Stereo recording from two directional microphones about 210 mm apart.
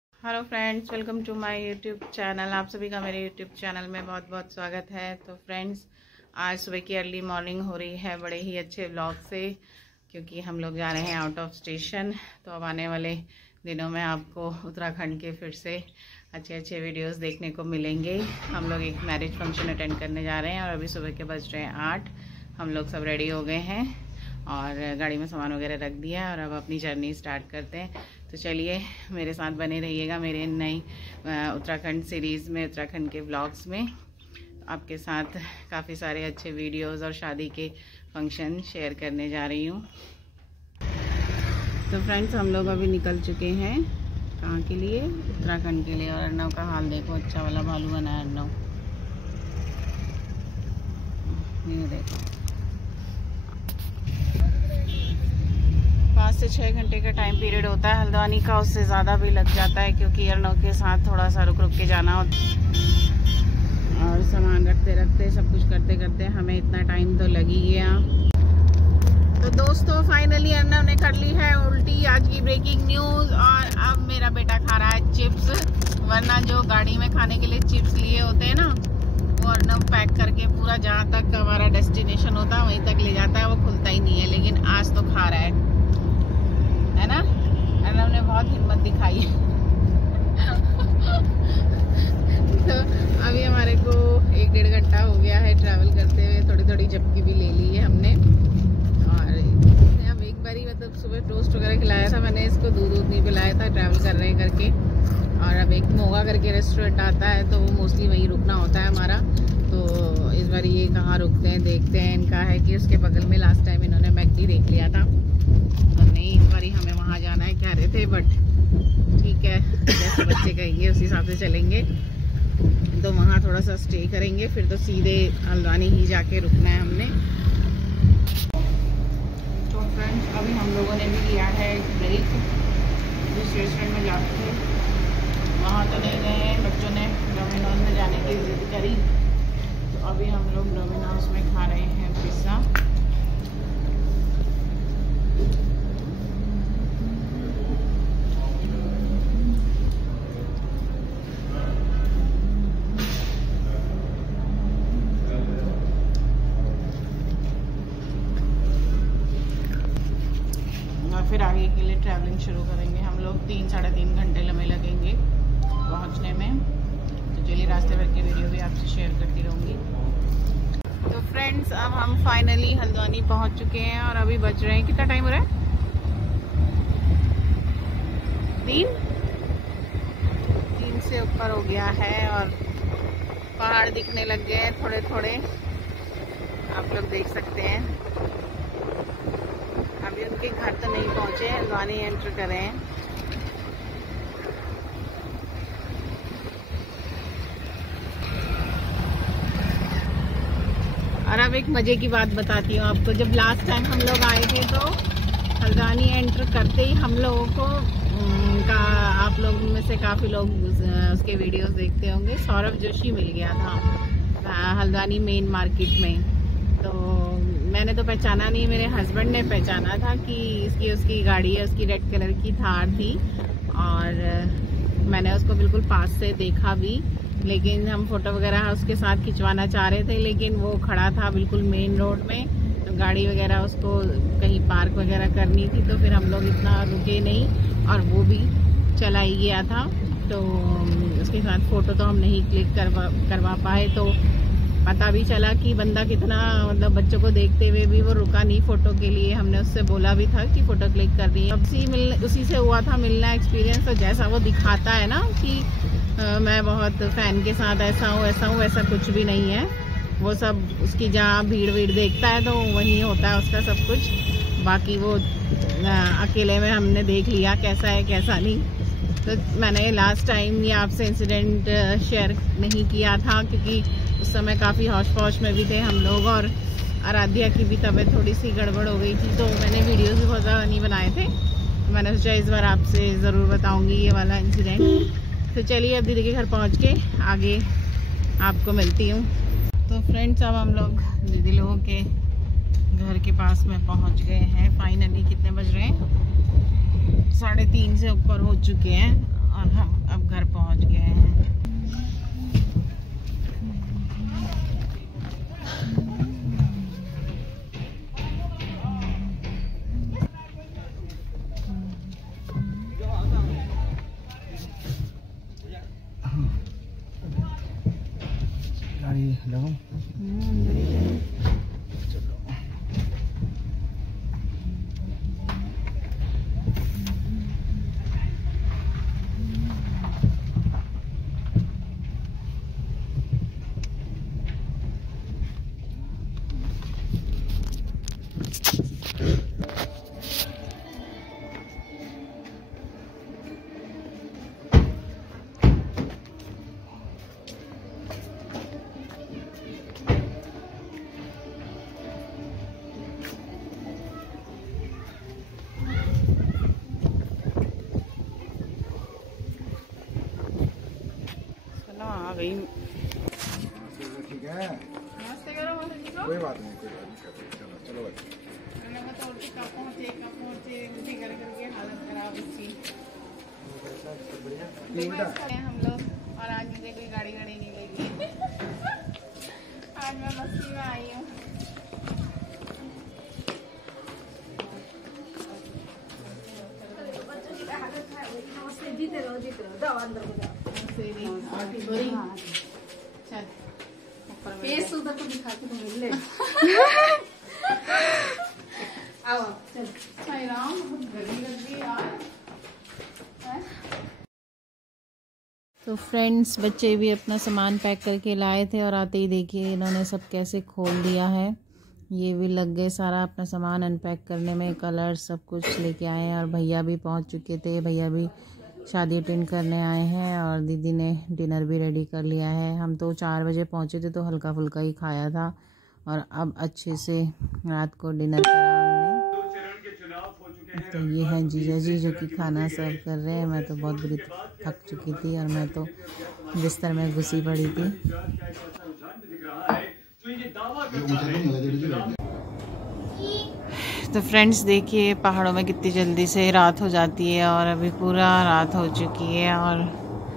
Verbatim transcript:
Hello friends, welcome to my YouTube channel. आप सभी का मेरे यूट्यूब चैनल में बहुत बहुत स्वागत है। तो फ्रेंड्स, आज सुबह की अर्ली मॉर्निंग हो रही है बड़े ही अच्छे व्लॉग से, क्योंकि हम लोग जा रहे हैं आउट ऑफ स्टेशन। तो अब आने वाले दिनों में आपको उत्तराखंड के फिर से अच्छे अच्छे वीडियोस देखने को मिलेंगे। हम लोग एक मैरिज फंक्शन अटेंड करने जा रहे हैं और अभी सुबह के बज रहे हैं आठ। हम लोग सब रेडी हो गए हैं और गाड़ी में सामान वगैरह रख दिया है और अब अपनी जर्नी स्टार्ट करते हैं। तो चलिए मेरे साथ बने रहिएगा मेरे नई उत्तराखंड सीरीज़ में, उत्तराखंड के व्लॉग्स में। आपके साथ काफ़ी सारे अच्छे वीडियोस और शादी के फंक्शन शेयर करने जा रही हूँ। तो फ्रेंड्स, हम लोग अभी निकल चुके हैं कहाँ के लिए? उत्तराखंड के लिए। और अर्नव का हाल देखो, अच्छा वाला भालू बना है अर्नव, ये देखो। पाँच से छः घंटे का टाइम पीरियड होता है हल्द्वानी का, उससे ज़्यादा भी लग जाता है क्योंकि अर्नव के साथ थोड़ा सा रुक रुक के जाना होता और सामान रखते रखते सब कुछ करते करते हमें इतना टाइम तो लग ही गया। तो दोस्तों, फाइनली अर्नव ने कर ली है उल्टी। आज की ब्रेकिंग न्यूज़। और अब मेरा बेटा खा रहा है चिप्स, वरना जो गाड़ी में खाने के लिए चिप्स लिए होते हैं ना, वो अर्नव पैक करके पूरा जहाँ तक हमारा डेस्टिनेशन होता है वहीं तक ले जाता है, वो खुलता ही नहीं है। लेकिन आज तो खा रहा है है ना? अर्नव ने बहुत हिम्मत दिखाई है। तो अभी हमारे को एक डेढ़ घंटा हो गया है ट्रैवल करते हुए। थोड़ी थोड़ी झपकी भी ले ली है हमने। और अब एक बारी मतलब सुबह टोस्ट वगैरह खिलाया था मैंने इसको, दूध दूध नहीं पिलाया था ट्रैवल कर रहे करके। और अब एक मोगा करके रेस्टोरेंट आता है तो वो मोस्टली वहीं रुकना होता है हमारा। तो इस बार ये कहाँ रुकते हैं देखते हैं। इनका है कि उसके बगल में लास्ट टाइम इन्होंने मैकडी देख लिया था, तो नहीं इस बार हमें वहाँ जाना है कह रहे थे। बट ठीक है, जैसे बच्चे कहेंगे उस हिसाब से चलेंगे। तो वहाँ थोड़ा सा स्टे करेंगे, फिर तो सीधे हल्द्वानी ही जाके रुकना है हमने। तो फ्रेंड्स, अभी हम लोगों ने भी लिया है ब्रेक। जिस रेस्टोरेंट में जाते थे वहाँ तो नहीं गए हैं, बच्चों ने डोमिनोज में जाने की जिद करी। तो अभी हम लोग डोमिनोज में खा रहे हैं पिज़्ज़ा। फिर आगे के लिए ट्रैवलिंग शुरू करेंगे हम लोग। तीन साढ़े तीन घंटे लम्बे लगेंगे पहुंचने में। तो चलिए रास्ते भर की वीडियो भी आपसे शेयर करती रहूँगी। तो फ्रेंड्स, अब हम फाइनली हल्द्वानी पहुंच चुके हैं और अभी बज रहे हैं, कितना टाइम हो रहा है? तीन तीन से ऊपर हो गया है और पहाड़ दिखने लग गए हैं थोड़े थोड़े, आप लोग देख सकते हैं। अभी उनके घर तो नहीं पहुंचे, हल्द्वानी एंटर करें। और अब एक मजे की बात बताती हूँ आपको। जब लास्ट टाइम हम लोग आए थे तो हल्द्वानी एंटर करते ही हम लोगों को का आप लोग में से काफ़ी लोग उसके वीडियोस देखते होंगे, सौरभ जोशी मिल गया था हल्द्वानी मेन मार्केट में। तो मैंने तो पहचाना नहीं, मेरे हस्बैंड ने पहचाना था कि इसकी उसकी गाड़ी है, उसकी रेड कलर की थार थी। और मैंने उसको बिल्कुल पास से देखा भी, लेकिन हम फोटो वगैरह उसके साथ खिंचवाना चाह रहे थे, लेकिन वो खड़ा था बिल्कुल मेन रोड में। तो गाड़ी वगैरह उसको कहीं पार्क वगैरह करनी थी, तो फिर हम लोग इतना रुके नहीं, और वो भी चला ही गया था, तो उसके साथ फ़ोटो तो हम नहीं क्लिक करवा करवा पाए। तो पता भी चला कि बंदा कितना मतलब बच्चों को देखते हुए भी वो रुका नहीं फ़ोटो के लिए। हमने उससे बोला भी था कि फ़ोटो क्लिक कर रही है, उसी मिल उसी से हुआ था मिलना एक्सपीरियंस। तो जैसा वो दिखाता है ना कि आ, मैं बहुत फ़ैन के साथ ऐसा हूँ ऐसा हूँ, वैसा कुछ भी नहीं है। वो सब उसकी जहाँ भीड़ भीड़ देखता है तो वहीं होता है उसका सब कुछ। बाकी वो आ, अकेले में हमने देख लिया कैसा है कैसा नहीं। तो मैंने लास्ट टाइम ये आपसे इंसिडेंट शेयर नहीं किया था, क्योंकि उस समय काफ़ी हौश पौश में भी थे हम लोग, और आराध्या की भी तबीयत थोड़ी सी गड़बड़ हो गई थी, तो मैंने वीडियोस भी बहुत ज़्यादा नहीं बनाए थे। मैंने सोचा इस बार आपसे ज़रूर बताऊंगी ये वाला इंसिडेंट। तो चलिए अब दीदी के घर पहुंच के आगे आपको मिलती हूँ। तो फ्रेंड्स, अब हम लोग दीदी लोगों के घर के पास में पहुँच गए हैं फाइनली। कितने बज रहे हैं? साढ़े तीन से ऊपर हो चुके हैं और हम अब घर पहुँच गए हैं। हेलो, गई। ठीक है, नमस्ते करो माता जी को। कोई बात नहीं, कोई बात नहीं, चलो चलो भाई। मैं तो और कब पहुंचे कब पहुंचे मुझे घर करके हालत खराब हुई। बढ़िया हम लोग, और आज मुझे कोई गाड़ी गाड़ी नहीं लगी। आज मैं मस्ती में आई हूँ। जीते रहो जीते रहो, जाओ अंदर को जाओ। फेस उधर तो दिखा के तो मिल ले। आओ चल। साई राम, बहुत गर्मी लग रही यार। तो फ्रेंड्स, बच्चे भी अपना सामान पैक करके लाए थे, और आते ही देखिए इन्होंने सब कैसे खोल दिया है। ये भी लग गए सारा अपना सामान अनपैक करने में, कलर सब कुछ लेके आए हैं। और भैया भी पहुंच चुके थे, भैया भी शादी अटेंड करने आए हैं, और दीदी ने डिनर भी रेडी कर लिया है। हम तो चार बजे पहुंचे थे, तो हल्का फुल्का ही खाया था, और अब अच्छे से रात को डिनर करा हमने। तो ये हैं जीजा जी जो कि खाना सर्व कर रहे हैं। मैं तो बहुत बुरी थक चुकी थी, और मैं तो बिस्तर में घुसी पड़ी थी। तो फ्रेंड्स देखिए, पहाड़ों में कितनी जल्दी से रात हो जाती है, और अभी पूरा रात हो चुकी है, और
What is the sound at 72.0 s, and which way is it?
Vehicle, 15° left (ahead or behind).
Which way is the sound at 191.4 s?
10° left (ahead or behind).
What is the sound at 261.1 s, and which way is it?
Speech, 5° left (ahead or behind).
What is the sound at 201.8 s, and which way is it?
Speech, 5° left (ahead or behind).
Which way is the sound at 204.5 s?
30° left (ahead or behind).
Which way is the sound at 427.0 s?
15° right (ahead or behind).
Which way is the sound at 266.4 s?
10° left (ahead or behind).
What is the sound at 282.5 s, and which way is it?
Speech, 5° left (ahead or behind).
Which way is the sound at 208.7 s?
Centre (ahead or behind).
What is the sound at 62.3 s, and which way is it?
Speech, 55° left (ahead or behind).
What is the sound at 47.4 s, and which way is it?
Vehicle, 30° left (ahead or behind).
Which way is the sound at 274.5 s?
5° left (ahead or behind).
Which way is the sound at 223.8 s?
5° left (ahead or behind).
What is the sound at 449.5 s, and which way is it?
Speech, 25° left (ahead or behind).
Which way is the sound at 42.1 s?
10° left (ahead or behind).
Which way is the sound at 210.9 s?
5° left (ahead or behind).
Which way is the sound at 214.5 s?
5° left (ahead or behind).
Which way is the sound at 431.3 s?
15° right (ahead or behind).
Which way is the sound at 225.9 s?
5° left (ahead or behind).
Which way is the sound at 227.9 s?
5° left (ahead or behind).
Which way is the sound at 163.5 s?
Centre (ahead or behind).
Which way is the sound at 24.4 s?
Centre (ahead or behind).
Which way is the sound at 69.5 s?
10° left (ahead or behind).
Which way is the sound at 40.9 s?
50° left (ahead or behind).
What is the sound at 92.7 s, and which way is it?
Speech, 15° left (ahead or behind).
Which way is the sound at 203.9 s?
50° left (ahead or behind).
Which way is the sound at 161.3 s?
Centre (ahead or behind).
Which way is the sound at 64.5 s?
5° left (ahead or behind).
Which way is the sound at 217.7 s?
5° left (ahead or behind).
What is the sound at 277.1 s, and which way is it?
Speech, 10° left (ahead or behind).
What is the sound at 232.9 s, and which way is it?
Speech, 5° left (ahead or behind).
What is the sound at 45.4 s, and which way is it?
Speech, 15° left (ahead or behind).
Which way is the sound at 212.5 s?
5° left (ahead or behind).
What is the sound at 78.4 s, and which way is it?
Speech, 35° left (ahead or behind).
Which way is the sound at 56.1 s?
25° left (ahead or behind).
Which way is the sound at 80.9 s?
20° left (ahead or behind).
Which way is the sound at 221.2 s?
5° left (ahead or behind).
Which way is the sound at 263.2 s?
10° left (ahead or behind).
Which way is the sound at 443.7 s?
Centre (ahead or behind).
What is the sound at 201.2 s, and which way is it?
Vehicle, 5° left (ahead or behind).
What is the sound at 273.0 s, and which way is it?
Speech, 5° left (ahead or behind).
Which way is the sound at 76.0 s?
25° left (ahead or behind).